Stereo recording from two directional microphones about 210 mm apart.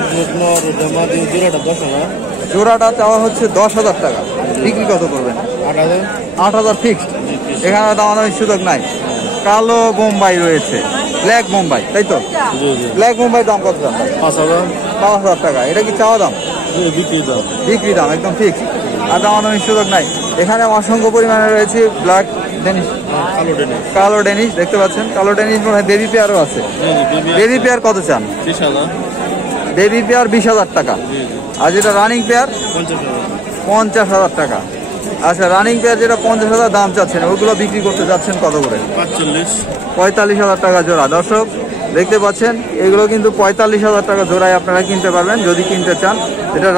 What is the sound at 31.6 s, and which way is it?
Speech, 10° left (ahead or behind).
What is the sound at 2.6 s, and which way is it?
A man's voice, centre (ahead or behind).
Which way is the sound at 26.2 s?
10° left (ahead or behind).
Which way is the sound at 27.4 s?
Centre (ahead or behind).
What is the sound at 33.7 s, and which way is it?
Speech, 5° left (ahead or behind).